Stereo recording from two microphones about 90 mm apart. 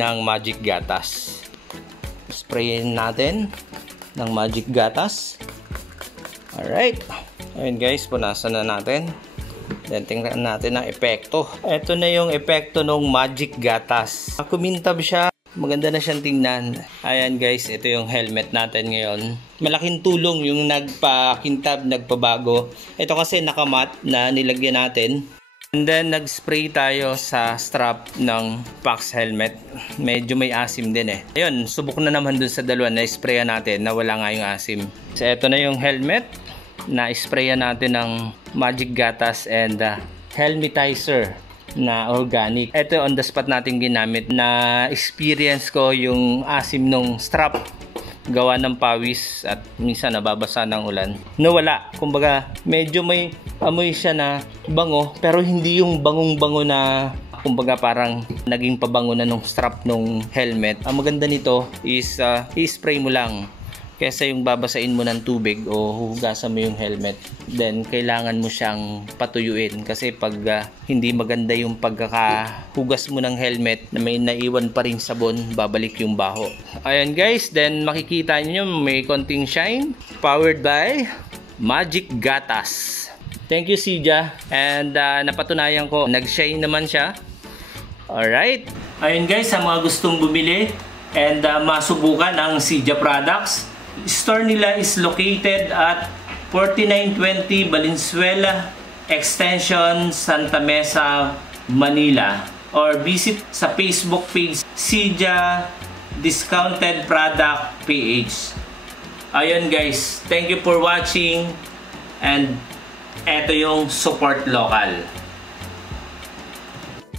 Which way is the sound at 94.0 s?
Centre (ahead or behind).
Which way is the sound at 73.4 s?
5° right (ahead or behind).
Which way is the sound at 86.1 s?
25° right (ahead or behind).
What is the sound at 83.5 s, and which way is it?
Speech, 80° right.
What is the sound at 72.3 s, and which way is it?
A man's voice, 5° right (ahead or behind).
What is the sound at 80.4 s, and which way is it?
A man's voice, 25° right (ahead or behind).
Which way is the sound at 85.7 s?
40° right (ahead or behind).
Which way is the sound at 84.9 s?
15° right (ahead or behind).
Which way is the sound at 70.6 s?
Centre (ahead or behind).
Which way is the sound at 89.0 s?
Centre (ahead or behind).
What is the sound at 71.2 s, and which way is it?
A man's voice, 25° right (ahead or behind).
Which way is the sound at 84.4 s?
Centre (ahead or behind).